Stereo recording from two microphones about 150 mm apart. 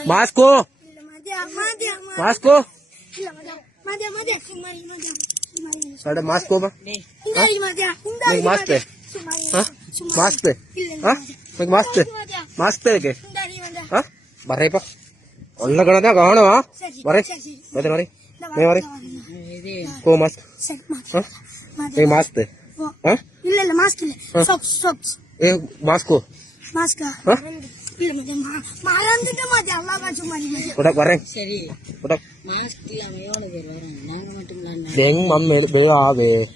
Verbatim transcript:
Mas ko. Mas ko. Ada mas ko ba? May mas pe. Ha? Mas pe. Ha? May mas pe. Mas pe ke. Ha? Bare pa. Olla kana da gahana ha. Bare. Bare bare. May bare. Ko mas. Ha? May mas pe. Ha? Illa illa mask illa. Socks socks. Eh mask ko. Mask ka. Ha? Illa made maran dite made Allah ka sumari made. Kodak bare. Seri. Kodak mask illa me yone ke barang. Nanga mattum lanna. Den mam me be aave.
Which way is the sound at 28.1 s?
30° left (ahead or behind).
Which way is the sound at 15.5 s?
Centre (ahead or behind).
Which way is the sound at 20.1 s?
20° left (ahead or behind).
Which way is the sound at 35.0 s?
40° left (ahead or behind).